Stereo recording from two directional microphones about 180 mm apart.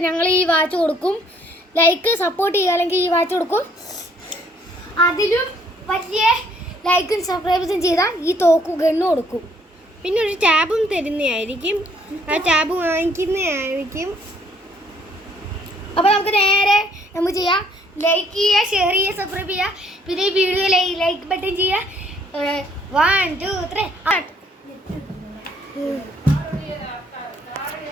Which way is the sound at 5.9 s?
5° right (ahead or behind).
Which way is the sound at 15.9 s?
35° left (ahead or behind).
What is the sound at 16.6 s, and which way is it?
A child's voice, centre (ahead or behind).